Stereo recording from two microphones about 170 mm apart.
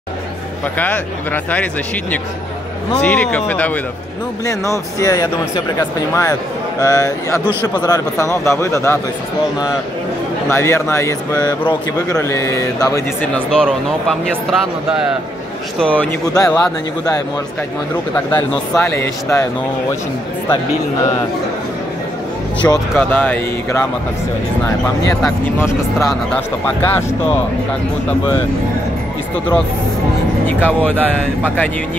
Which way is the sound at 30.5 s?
10° left (ahead or behind).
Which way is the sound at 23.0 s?
10° left (ahead or behind).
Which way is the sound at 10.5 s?
15° left (ahead or behind).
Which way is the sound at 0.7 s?
10° left (ahead or behind).